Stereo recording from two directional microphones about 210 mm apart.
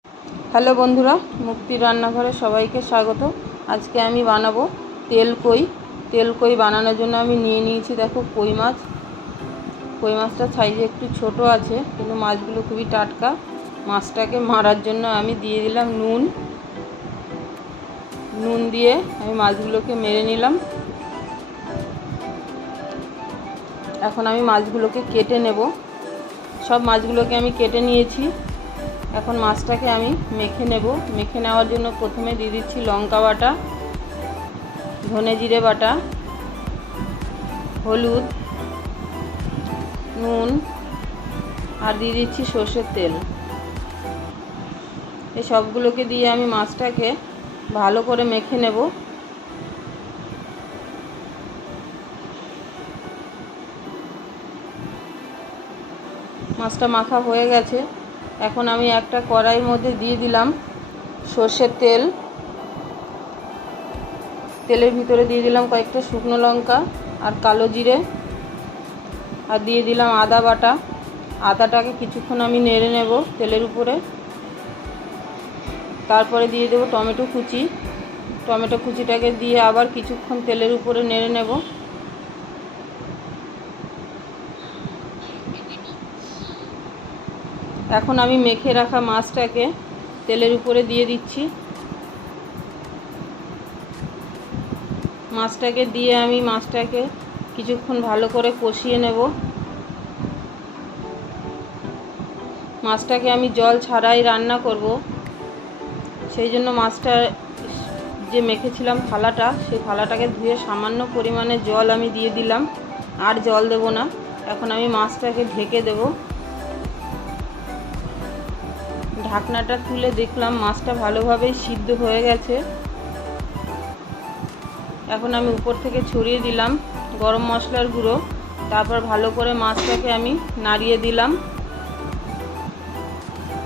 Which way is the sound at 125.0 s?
5° left (ahead or behind).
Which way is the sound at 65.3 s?
10° left (ahead or behind).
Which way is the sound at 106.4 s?
10° left (ahead or behind).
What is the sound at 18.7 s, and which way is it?
Speech, 5° left (ahead or behind).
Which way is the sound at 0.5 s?
15° left (ahead or behind).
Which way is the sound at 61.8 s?
15° right (ahead or behind).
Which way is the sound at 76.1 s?
10° left (ahead or behind).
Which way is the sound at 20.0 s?
5° left (ahead or behind).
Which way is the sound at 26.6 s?
5° left (ahead or behind).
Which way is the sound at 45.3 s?
10° left (ahead or behind).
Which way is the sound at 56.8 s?
10° left (ahead or behind).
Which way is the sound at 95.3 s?
10° left (ahead or behind).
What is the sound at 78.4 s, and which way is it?
A woman's voice, 5° left (ahead or behind).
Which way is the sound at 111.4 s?
10° left (ahead or behind).